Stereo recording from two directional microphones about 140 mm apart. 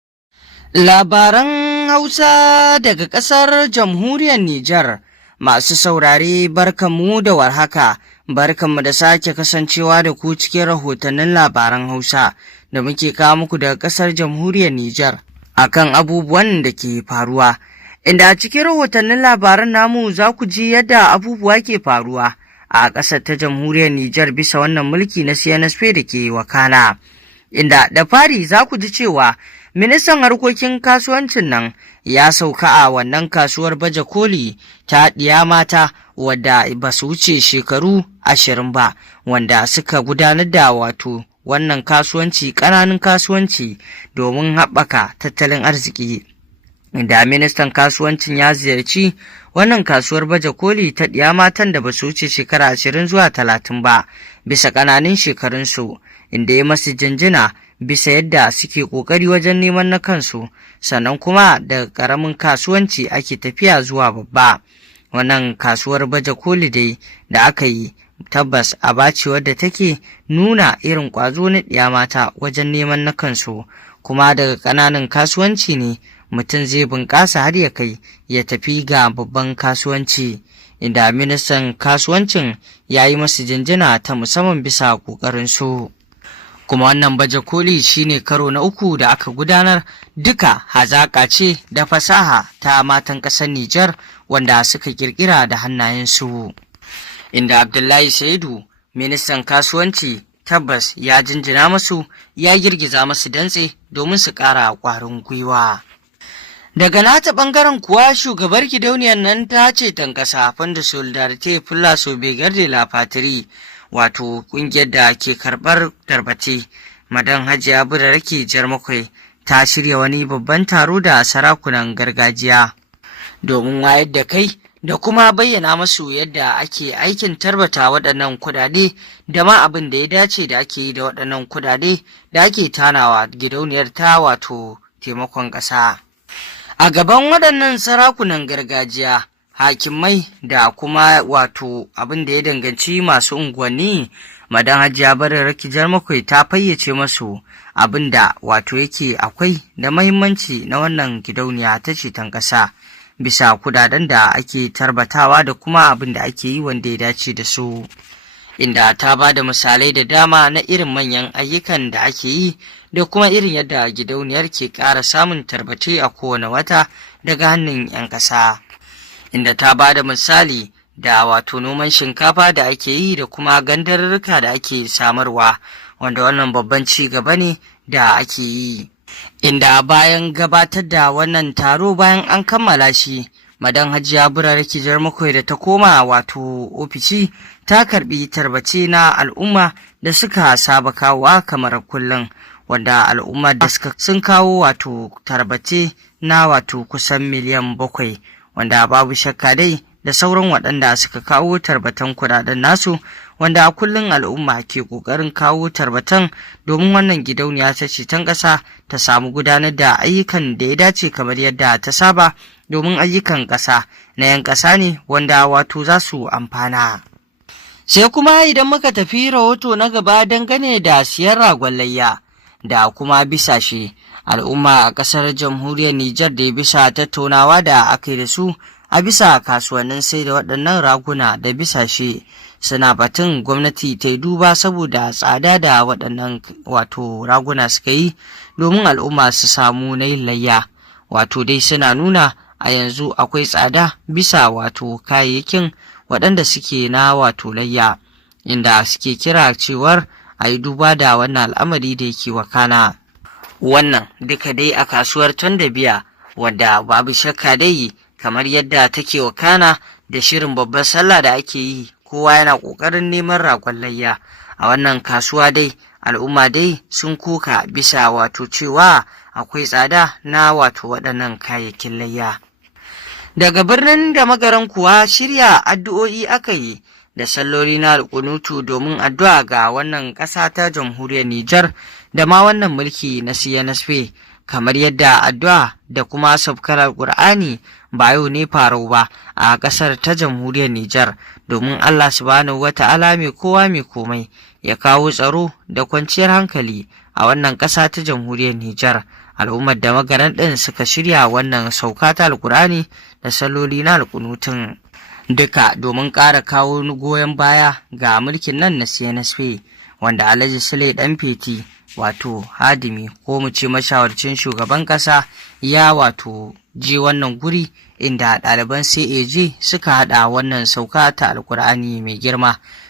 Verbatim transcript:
Labaran Hausa daga ƙasar Jamhuriyar Nijar. Masu saurare barkanmu da warhaka, barkanmu da sake kasancewa da ku cikin rahotannin labaran Hausa da muke kawo muku daga ƙasar Jamhuriyar Nijar akan abubuwan da ke faruwa. Inda a cikin rahotannin labaran namu za ku ji yadda abubuwa ke faruwa a ƙasar ta Jamhuriyar Nijar bisa wannan mulki na C N S P da ke wakana. Inda da fari za ku ji cewa ministan harkokin kasuwancin nan ya sauka a wannan kasuwar baje koli ta ɗiya mata wadda ba su wuce shekaru ashirin ba, wanda suka gudanar da wato wannan kasuwanci ƙananun kasuwanci domin haɓaka tattalin arziki. Inda ministan kasuwancin ya ziyarci wannan kasuwar baje koli ta ɗiya matan da ba su wuce shekara ashirin zuwa talatin ba bisa ƙananun shekarunsu, inda ya masu jinjina bisa yadda suke ƙoƙari wajen neman na kansu, sannan kuma daga ƙaramin kasuwanci ake tafiya zuwa babba. Wannan kasuwar baje koli dai da aka yi tabbas aba ce wadda take nuna irin ƙwazo na ɗiya mata wajen neman na kansu, kuma daga ƙananan kasuwanci ne mutum zai bunƙasa har ya kai ya tafi ga babban kasuwanci. Inda ministan kasuwancin ya yi masu jinjina ta musamman bisa ƙoƙarinsu. Kuma wannan baje koli shine karo na uku da aka gudanar, duka hazaƙa ce da fasaha ta matan ƙasar Nijar wanda suka ƙirƙira da hannayensu. Inda Abdullahi Saidu, ministan kasuwanci, tabbas ya jinjina masu, ya girgiza masu dantse domin su ƙara ƙwarin gwiwa. Daga nata ɓangaren kuwa shugabar gidauniyar nan ta ce tan ƙasa Fanda Solidarite Fulla Sobegar de la Patrie, wato ƙungiyar da ke karɓar darbate, Madan Hajiya Burarake Jarmakwai ta shirya wani babban taro da sarakunan gargajiya domin wayar da kai da kuma bayyana masu yadda ake aikin tarbata waɗannan kudade da ma abin da ya dace da ake yi da waɗannan kudade da ake tanawa gidauniyar ta wato taimakon ƙasa. A gaban waɗannan sarakunan gargajiya, hakimai da kuma wato abin da ya danganci masu unguwanni, Madan Hajiya Burarake Jarmakwai ta fayyace masu abin da wato yake akwai da mahimmanci na wannan gidauniya ta ceton ƙasa bisa kudaden da ake tarbatawa da kuma abin da ake yi wanda ya dace da su. Inda ta ba da misalai da dama na irin manyan ayyukan da ake yi da kuma irin yadda gidauniyar ke ƙara samun tarbace a kowane wata daga hannun 'yan ƙasa. Inda ta ba da misali da wato noman shinkafa da ake yi da kuma gandarurruka da ake samarwa, wanda wannan babban ci gaba ne da ake yi. inda bayan gabatar da wannan taro bayan an kammala shi, Madan Hajiya Burare Kijar Makwai da ta koma wato ofishi ta karbi tarbace na al'umma da suka saba kawowa kamar kullum, wanda al'umma da suka sun kawo wato tarbace na wato kusan miliyan bakwai, wanda babu shakka dai da sauran waɗanda suka kawo tarbatan kuɗaɗen nasu, wanda a kullum al'umma ke ƙoƙarin kawo tarbatan domin wannan gidauniya ta ceton ƙasa ta samu gudanar da ayyukan da ya dace kamar yadda ta saba, domin ayyukan ƙasa na 'yan ƙasa ne wanda wato za su amfana. Sai kuma idan muka tafi rahoto na gaba dangane da siyan ragon layya da kuma bisashe, al'umma a ƙasar jamhuriyar Nijar da bisa tattaunawa da aka yi da su a bisa kasuwannin sai da waɗannan raguna da bisashe, suna batun gwamnati ta yi duba saboda tsada da waɗannan wato raguna suka yi domin al'umma su samu na yin layya. Wato dai suna nuna a yanzu akwai tsada bisa wato kayayyakin waɗanda suke na wato layya, inda suke kira cewar a yi duba da wannan al'amari da yake wakana. Wannan duka dai a kasuwar Tondabiya, wanda babu shakka dai kamar yadda take wakana da shirin babbar sallah da ake yi, kowa yana ƙoƙarin neman ragon layya a wannan kasuwa dai. Al'umma dai sun koka bisa wato cewa akwai tsada na wato waɗannan kayayyakin layya. Daga birnin da magaran kuwa shirya addu'o'i aka yi da salloli na alƙunutu domin addu'a ga wannan ƙasa ta jamhuriyar Nijar da ma wannan mulki na C N S P, kamar yadda addu'a da kuma sabkar Alƙur'ani ba yau ne farau ba a ƙasar ta jamhuriyar Nijar, domin Allah subhanahu wata'ala mai kowa mai komai ya kawo tsaro da kwanciyar hankali a wannan ƙasa ta jamhuriyar Nijar. Al'ummar da magaran ɗin suka shirya wannan sauka ta Alƙur'ani da salloli na alƙunutun, duka domin ƙara kawo goyon baya ga mulkin nan na C N S P, wanda Alhaji Sule ɗan Feti wato hadimi ko mu ce mashawarcin shugaban ƙasa ya wato je wannan guri inda ɗaliban C A G suka haɗa wannan sauka ta Alƙur'ani mai girma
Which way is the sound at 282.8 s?
55° right (ahead or behind).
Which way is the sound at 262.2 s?
25° right (ahead or behind).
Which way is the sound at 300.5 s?
30° right (ahead or behind).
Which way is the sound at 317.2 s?
25° right (ahead or behind).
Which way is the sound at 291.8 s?
40° right (ahead or behind).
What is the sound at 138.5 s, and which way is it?
Speech, 35° right (ahead or behind).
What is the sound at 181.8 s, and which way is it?
Speech, 20° right (ahead or behind).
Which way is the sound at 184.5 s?
30° right (ahead or behind).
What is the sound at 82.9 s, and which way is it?
Speech, 35° right (ahead or behind).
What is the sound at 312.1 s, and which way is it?
Speech, 15° right (ahead or behind).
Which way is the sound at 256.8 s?
25° right (ahead or behind).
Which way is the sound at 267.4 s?
25° right (ahead or behind).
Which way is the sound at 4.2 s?
20° right (ahead or behind).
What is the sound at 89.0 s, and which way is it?
Speech, 35° right (ahead or behind).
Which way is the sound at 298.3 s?
45° right (ahead or behind).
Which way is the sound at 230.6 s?
30° right (ahead or behind).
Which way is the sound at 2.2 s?
30° right (ahead or behind).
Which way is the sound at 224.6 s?
35° right (ahead or behind).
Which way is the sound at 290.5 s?
35° right (ahead or behind).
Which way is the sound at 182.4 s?
30° right (ahead or behind).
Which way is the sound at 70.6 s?
20° right (ahead or behind).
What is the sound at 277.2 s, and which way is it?
Speech, 55° right (ahead or behind).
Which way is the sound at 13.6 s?
20° right (ahead or behind).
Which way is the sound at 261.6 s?
50° right (ahead or behind).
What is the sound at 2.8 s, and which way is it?
Speech, 45° right (ahead or behind).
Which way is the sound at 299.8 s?
40° right (ahead or behind).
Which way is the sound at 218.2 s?
40° right (ahead or behind).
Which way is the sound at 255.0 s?
50° right (ahead or behind).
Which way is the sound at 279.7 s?
10° right (ahead or behind).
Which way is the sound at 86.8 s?
35° right (ahead or behind).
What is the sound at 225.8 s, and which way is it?
Speech, 35° right (ahead or behind).